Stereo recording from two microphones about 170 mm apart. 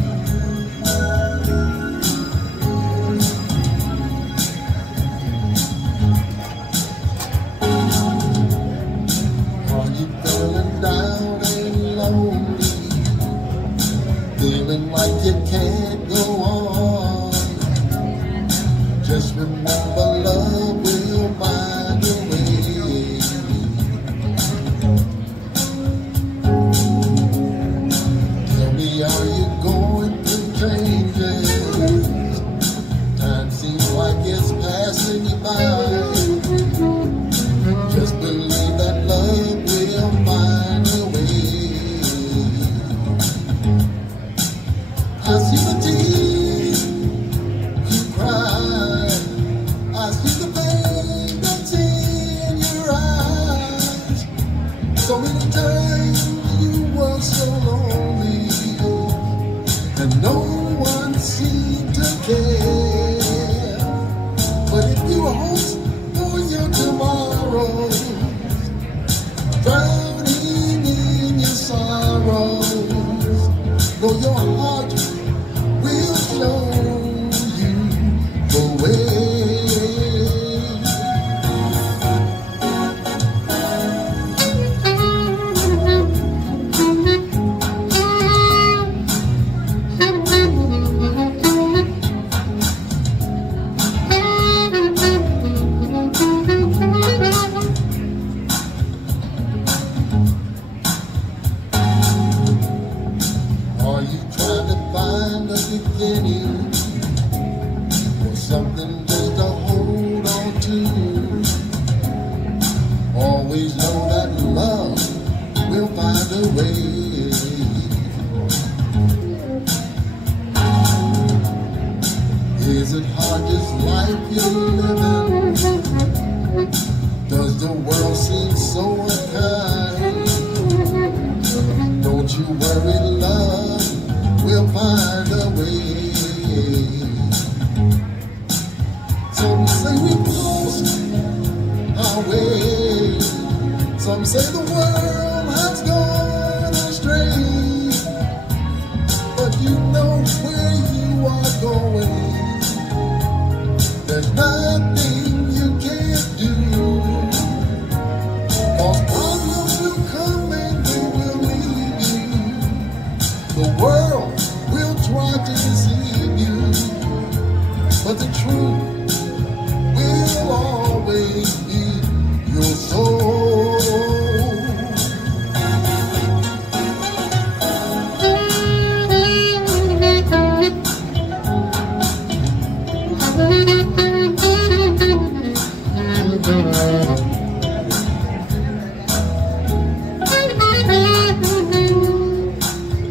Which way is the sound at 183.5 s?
25° left (ahead or behind).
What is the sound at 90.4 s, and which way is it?
Music, 25° left (ahead or behind).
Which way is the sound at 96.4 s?
25° left (ahead or behind).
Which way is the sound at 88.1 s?
25° left (ahead or behind).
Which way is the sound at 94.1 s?
25° left (ahead or behind).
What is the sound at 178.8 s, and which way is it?
Music, 25° left (ahead or behind).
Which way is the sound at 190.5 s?
25° left (ahead or behind).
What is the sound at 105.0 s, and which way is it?
Music, 35° right (ahead or behind).